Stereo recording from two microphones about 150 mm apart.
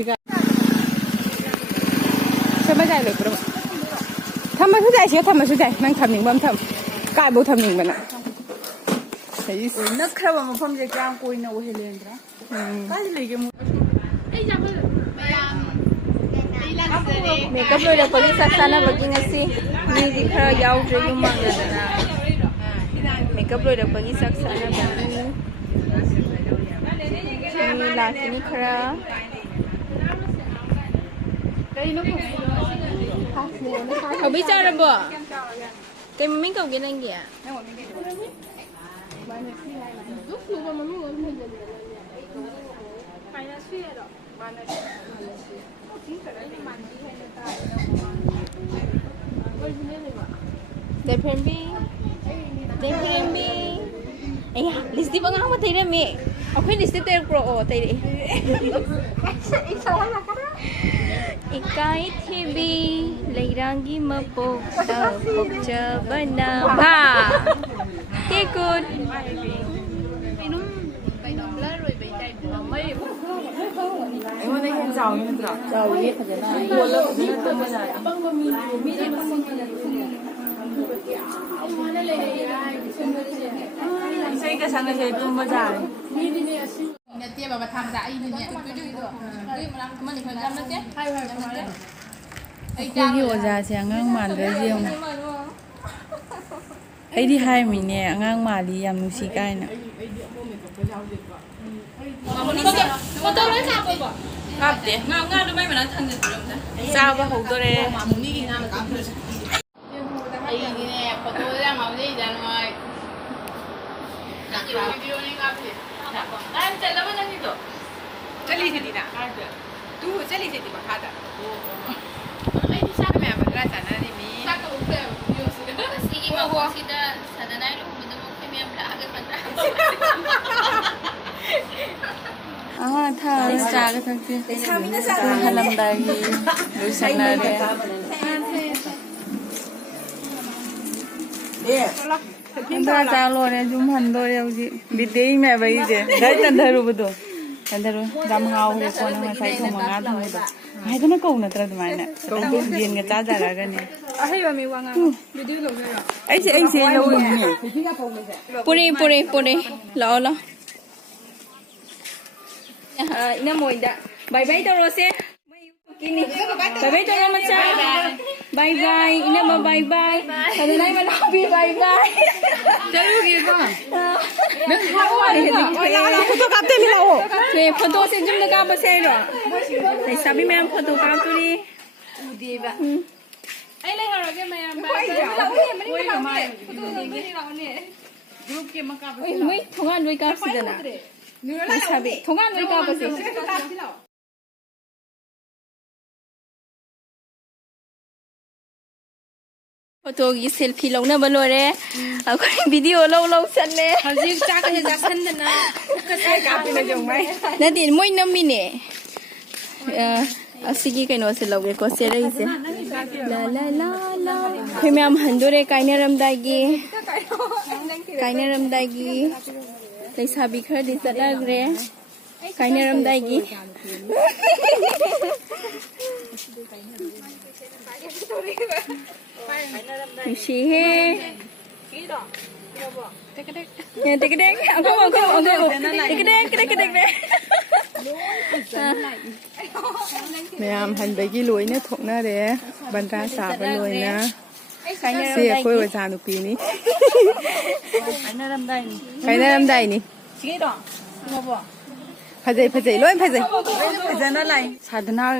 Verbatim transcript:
จะไม่ได้เลยปะทำไมเขาใจเชียวทำไมเขาใจนั่งทำอย่างบ้าทำกายบุทำอย่างบ้าน่ะใช่สินักคราบมาพร้อมจะจ้างคุยนะโอเฮเลนด์นะก็เลยก็มุ่งเอ้ยจับเลยเมคอัพเลยเราคนที่สักษาหน้าบักยังสินี่ที่ครายาวจะยุ่งมากเลยนะเมคอัพเลยเราคนที่สักษาหน้าบักนี้นี่ลาที่นี่คราเขาไม่จ่ายหรอบ่แต่ไม่เก่ากินอะไรเงี้ยDai Prembi, Dai Prembi. Eh, listi bang apa tadi me? Aku listi tadi pro oh tadi. Ikai thibi, leirangi mapok, pokja bana. Ba, kekut.因为那天早你知道，早一可能那我了，我那怎么来？帮我米米的帮我米的。ใช่ก็ฉันก็เคยตุ้มมาจ่ายนี่นี่เนี่ยเนี่ยเตี้ยแบบมาทำจ่ายอีนี่เนี่ยดูดูดูนี่มันมันนี่คนจำได้เจ๊ใช่ใช่ประมาณนั้นไอ้จ้างอยู่จ่าเสียงง้างมันเลยเยี่ยมไอ้ที่ให้มีเนี่ยง้างมาลียำนุสีใกล้น่ะมันนี่เสียมันตัวเลยจับไปบ่ครับเดี๋ยวง้างง้างทำไมมันนั่งทางเดินตรงนั้นจับว่าหกตัวเลยมันนี่กินน้ำกับไอ้เนี่ยพอตัวเรื่องเอาได้ยังไงVideo ni kapi. Kan cakap apa nanti tu? Celi jadi nak. Ada. Tu celi jadi macam ada. Oh. Ini siapa yang bergerak sana ni? Siapa upaya video sudah? Segi mahu kita sadana itu betul betul yang beragam pada. Ah, thah Insta ke thakti. Halam lagi. Lusana dia. Dia. Anda calo ni cuma hando ya uji bidei me bayi je. Dah tandharu betul. Tandharu jam hau ni pun nama saya tu mengat tu betul. Hai tu nak kau nak terus mana? Tapi dia ni caca jaga ni. Ahai kami wanga. Bidei loh saya. Aise aise loh ni. Puri puri puri. Lau lau. Ina mau ida. Bye bye terus ya. Kini. Bye bye terus macam. Bye bye. Ina mau bye bye. Kalau lain mana habis bye bye. Jangan gitu. Nak hawa ni. Orang foto kapten ni lah. Ni foto sejum dah kap bersih dah. Ni sabi memang foto kap tu ni. Udi ba. Ay leh harap ke memang. Oi ramai. Foto ni lah ni. Group ke makap. Oi, oi, thongan oi kap sih dah. Ni sabi. Thongan oi kap bersih. Foto gi selfie lau na balo re. Aku video lau lau san le. Haji cak aja jasan na. Kasai kapi na jong mai. Nanti moi enam minit. Asigi kaino se lau ke ko se re se. La la la la. Kami am handore kaine ram dagi. Kaine ram dagi. Lai sabi khar di salag re. Kaine ram dagi. Mesti he. Tek-tek. Ya tek-tek. Aku mau aku aku. Tek-tek tek-tek deh. Mày hành về cái lưới nó thủng nó để bàn ra xả vào lưới nè. Xe khơi vào xả được pin ní. Cái này làm đây. Cái này làm đây ní. Phải dậy phải dậy lối phải dậy. Phải dậy nó lại. Xả thế nào?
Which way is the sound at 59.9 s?
5° left (ahead or behind).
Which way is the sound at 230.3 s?
40° left (ahead or behind).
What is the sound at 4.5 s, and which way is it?
Speech, 20° right (ahead or behind).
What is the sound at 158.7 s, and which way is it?
A woman's voice, 50° right (ahead or behind).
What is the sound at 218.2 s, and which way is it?
Speech, 60° right (ahead or behind).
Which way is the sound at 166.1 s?
45° left (ahead or behind).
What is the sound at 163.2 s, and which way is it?
Speech, 30° left (ahead or behind).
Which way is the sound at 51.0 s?
40° right (ahead or behind).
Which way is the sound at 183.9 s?
10° left (ahead or behind).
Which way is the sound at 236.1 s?
35° left (ahead or behind).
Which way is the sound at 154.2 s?
20° right (ahead or behind).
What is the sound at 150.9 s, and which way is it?
Speech, 25° left (ahead or behind).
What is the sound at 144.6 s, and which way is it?
Speech, 15° right (ahead or behind).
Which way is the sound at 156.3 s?
15° right (ahead or behind).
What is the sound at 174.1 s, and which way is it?
Chuckle, 35° left (ahead or behind).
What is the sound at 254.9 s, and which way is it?
Speech, centre (ahead or behind).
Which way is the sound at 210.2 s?
20° right (ahead or behind).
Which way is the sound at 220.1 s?
90° right.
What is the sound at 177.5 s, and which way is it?
Speech, 35° left (ahead or behind).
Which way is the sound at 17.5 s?
25° right (ahead or behind).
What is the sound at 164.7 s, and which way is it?
Speech, 60° left (ahead or behind).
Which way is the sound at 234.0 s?
35° left (ahead or behind).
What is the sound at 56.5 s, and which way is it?
Speech, 55° right (ahead or behind).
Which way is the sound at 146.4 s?
15° left (ahead or behind).